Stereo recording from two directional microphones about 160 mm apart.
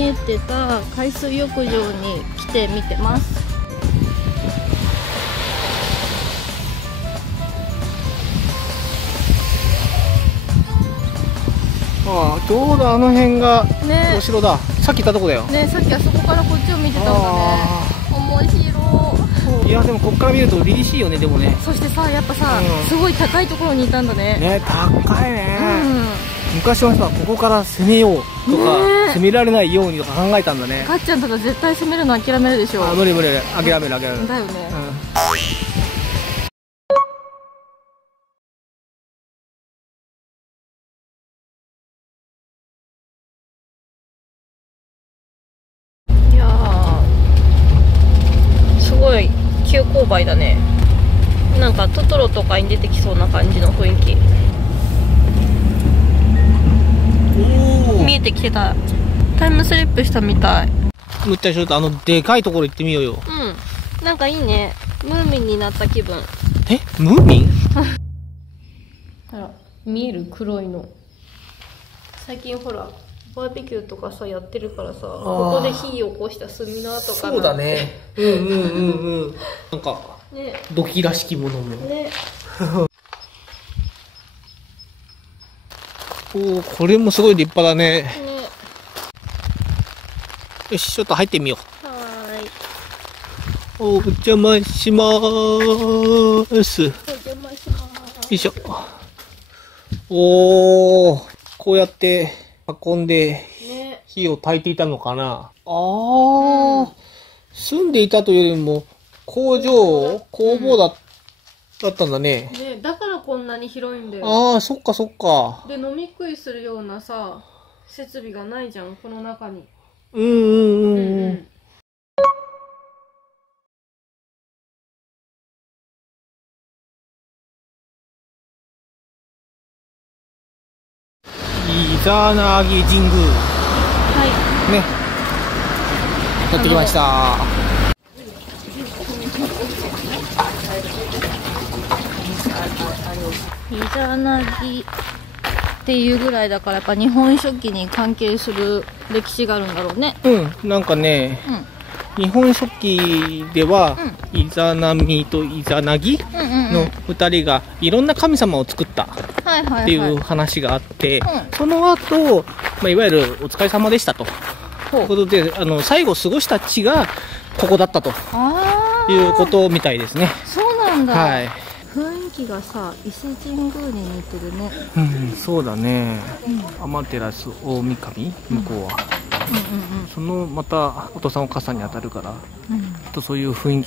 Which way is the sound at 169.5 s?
5° right (ahead or behind).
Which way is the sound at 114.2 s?
25° right (ahead or behind).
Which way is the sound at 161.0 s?
15° right (ahead or behind).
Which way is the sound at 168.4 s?
60° left (ahead or behind).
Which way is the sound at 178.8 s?
15° left (ahead or behind).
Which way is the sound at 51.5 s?
10° right (ahead or behind).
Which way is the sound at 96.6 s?
5° right (ahead or behind).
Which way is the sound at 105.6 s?
35° right (ahead or behind).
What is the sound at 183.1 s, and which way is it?
Speech, 15° right (ahead or behind).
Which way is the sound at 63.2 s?
50° left (ahead or behind).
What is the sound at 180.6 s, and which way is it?
Speech, 15° right (ahead or behind).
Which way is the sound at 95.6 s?
10° left (ahead or behind).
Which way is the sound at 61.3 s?
5° left (ahead or behind).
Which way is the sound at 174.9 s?
15° right (ahead or behind).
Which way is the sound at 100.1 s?
10° right (ahead or behind).